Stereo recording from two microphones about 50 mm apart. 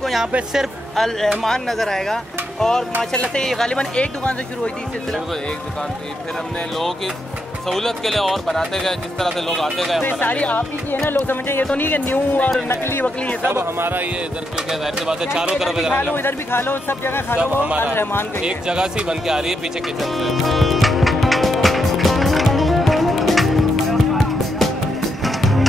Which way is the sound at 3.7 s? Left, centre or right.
Left.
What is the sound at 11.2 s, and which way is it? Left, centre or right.
Speech, left.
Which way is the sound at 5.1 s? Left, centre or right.
Centre.